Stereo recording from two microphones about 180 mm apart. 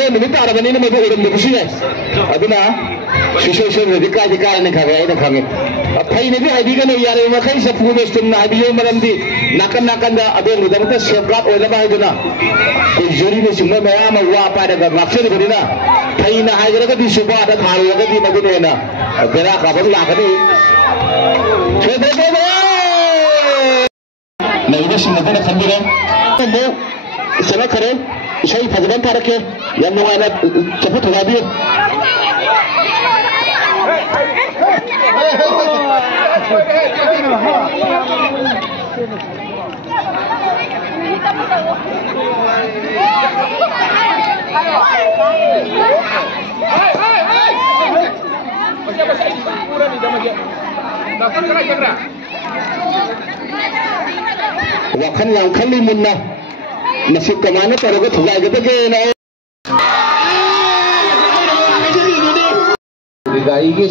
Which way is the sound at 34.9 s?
55° right (ahead or behind).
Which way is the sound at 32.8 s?
60° right (ahead or behind).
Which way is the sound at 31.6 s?
60° right (ahead or behind).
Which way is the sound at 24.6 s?
40° left (ahead or behind).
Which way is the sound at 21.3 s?
65° left (ahead or behind).